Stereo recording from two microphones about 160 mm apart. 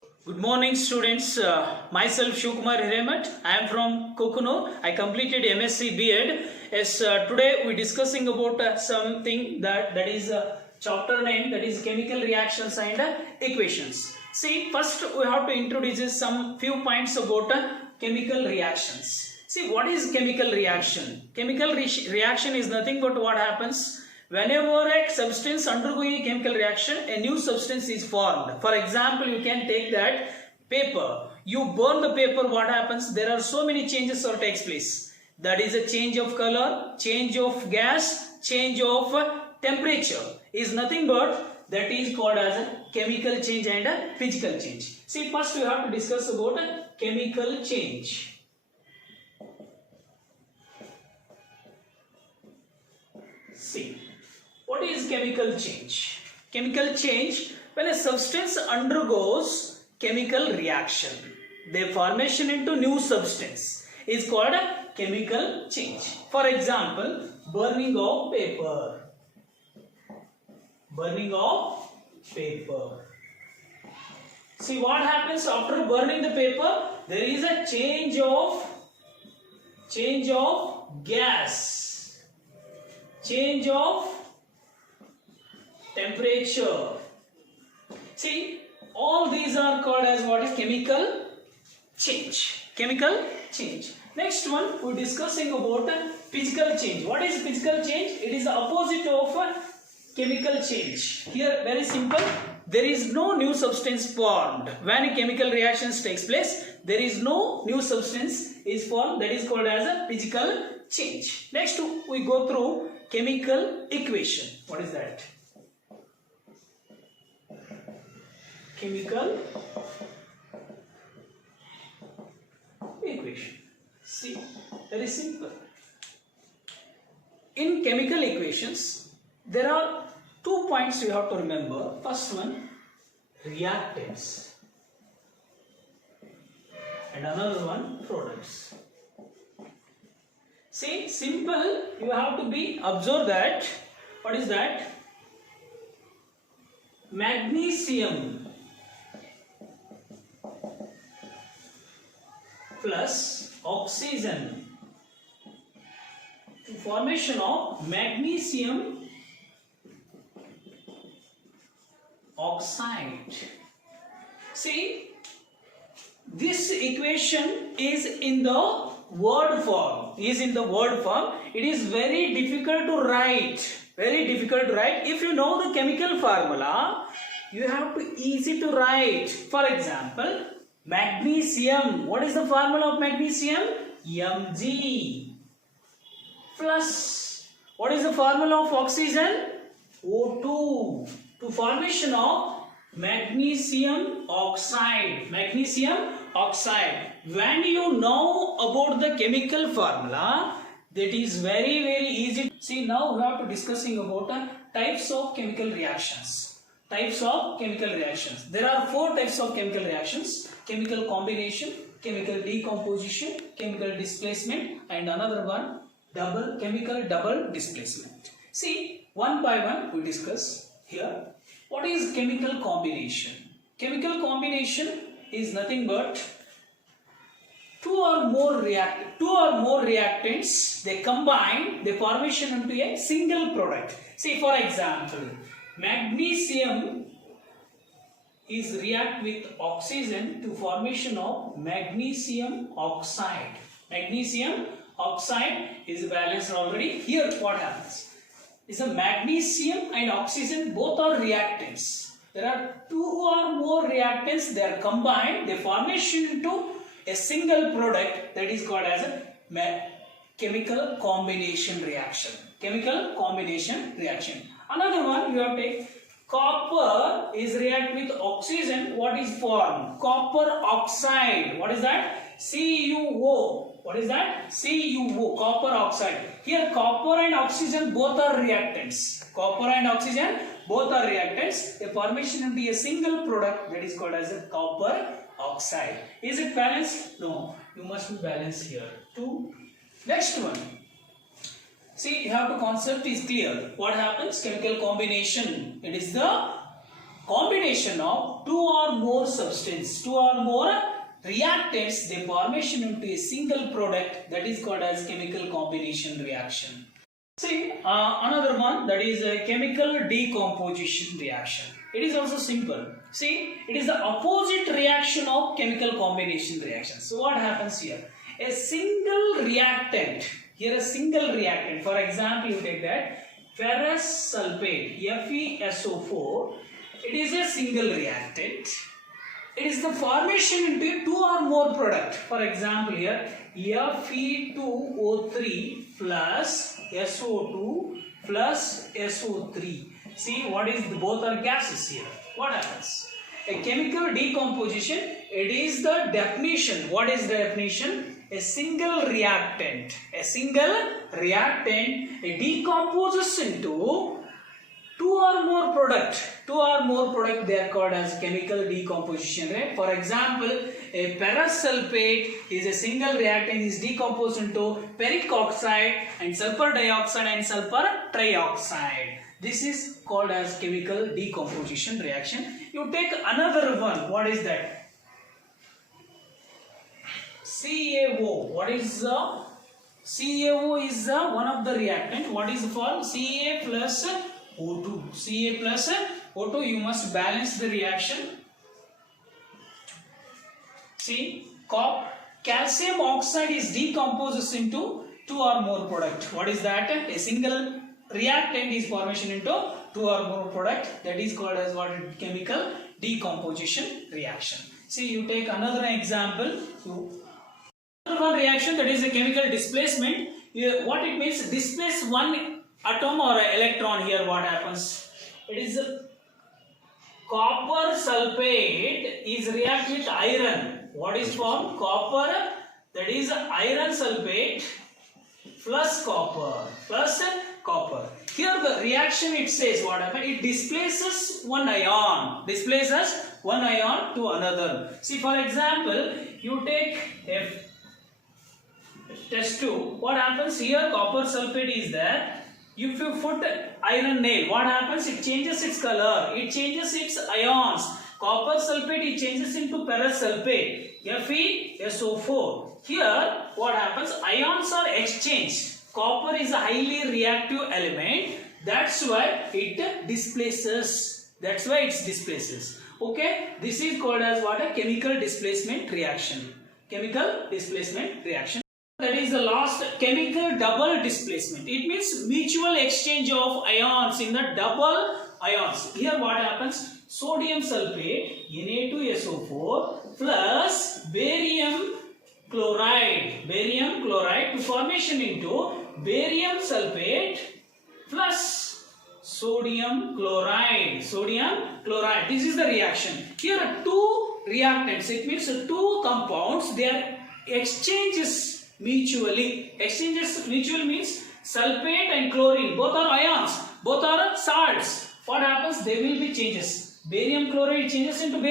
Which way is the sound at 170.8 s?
10° left (ahead or behind).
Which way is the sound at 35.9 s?
10° left (ahead or behind).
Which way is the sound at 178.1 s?
15° left (ahead or behind).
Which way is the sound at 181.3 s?
15° left (ahead or behind).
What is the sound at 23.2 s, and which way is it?
A man's voice, 10° left (ahead or behind).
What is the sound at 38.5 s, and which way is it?
A man's voice, centre (ahead or behind).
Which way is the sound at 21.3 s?
5° left (ahead or behind).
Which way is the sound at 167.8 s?
40° right (ahead or behind).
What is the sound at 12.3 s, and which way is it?
A woman's voice, 15° left (ahead or behind).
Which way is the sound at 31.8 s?
5° left (ahead or behind).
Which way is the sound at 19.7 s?
15° left (ahead or behind).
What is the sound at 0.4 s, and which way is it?
A man's voice, centre (ahead or behind).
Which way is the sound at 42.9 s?
15° left (ahead or behind).